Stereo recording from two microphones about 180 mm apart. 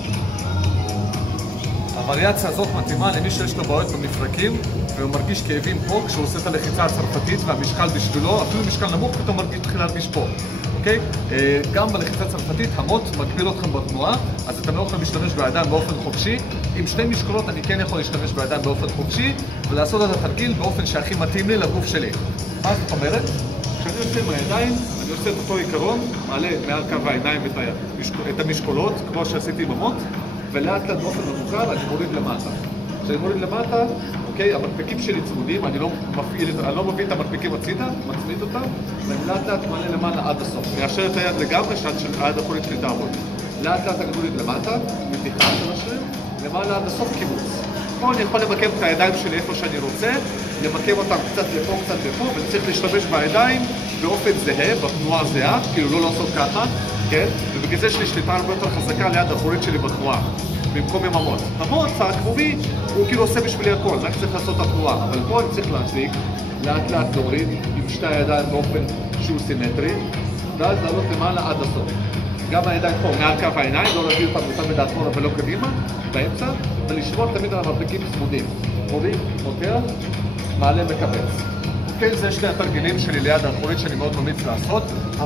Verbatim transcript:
הווריאציה הזאת מתאימה למי שיש לו בעיות במפרקים והוא מרגיש כאבים פה כשהוא עושה את הלחיצה הצרפתית והמשקל בשבילו, אפילו משקל נמוך, פתאום מרגיש תחיל להרגיש פה. אוקיי? גם בלחיצה הצרפתית המוט מגביל אתכם בתנועה, אז אתם לא יכולים להשתמש בידיים באופן חופשי. עם שתי משקולות אני כן יכול להשתמש בידיים באופן חופשי ולעשות את התרגיל באופן שהכי מתאים לי לגוף שלי. מה זאת אומרת? כשאני עושה עם הידיים, אני עושה את אותו עיקרון, מעלה מעל קו העיניים את המשקולות, כמו שעשיתי עם המוט, ולאט לאט באופן מבוקר אני מוריד למטה. כשאני מוריד למטה, אוקיי, המדבקים שלי צמודים, אני לא מפעיל, אני לא מביא את המדבקים הצידה, מצמיד אותם, ואני לאט לאט מעלה למעלה עד הסוף. מאשר את היד לגמרי, שעד החולית שלי תעבוד. לאט לאט אני מוריד למטה, מתיחה של השריר, למעלה עד הסוף קיבוץ. פה אני יכול למקם את הידיים שלי איפה שאני רוצה, למקם אותם קצת לפה, קצת לפה, ואני צריך להשתמש בידיים באופן זהה, בתנועה זהה, כאילו לא לעשות ככה, כן? ובגלל זה יש לי שליטה הרבה יותר חזקה ליד החולית שלי בתנועה. במקום עם המוט. המוט, העקבובי, הוא כאילו עושה בשבילי הכל, רק צריך לעשות את התנועה. אבל פה אני צריך להחזיק, לאט לאט להוריד עם שתי הידיים באופן שהוא סימטרי, ואז לעלות למעלה עד הסוף. גם הידיים פה, מעל קו העיניים, לא להביא אותם יותר מדעת שמאלה ולא קדימה, באמצע, ולשמור תמיד על המדבקים צמודים. מוריד, מותח, מעלה מקבץ. אוקיי, זה שני התרגילים שלי ליד החולית שאני מאוד ממליץ לעשות.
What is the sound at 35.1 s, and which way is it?
Speech, 10° left (ahead or behind).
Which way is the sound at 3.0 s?
20° left (ahead or behind).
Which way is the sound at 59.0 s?
5° left (ahead or behind).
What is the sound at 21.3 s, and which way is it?
Speech, 10° left (ahead or behind).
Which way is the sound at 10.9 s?
15° left (ahead or behind).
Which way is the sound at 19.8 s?
10° left (ahead or behind).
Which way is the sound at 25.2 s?
10° left (ahead or behind).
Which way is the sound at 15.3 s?
10° left (ahead or behind).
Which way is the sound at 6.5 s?
15° left (ahead or behind).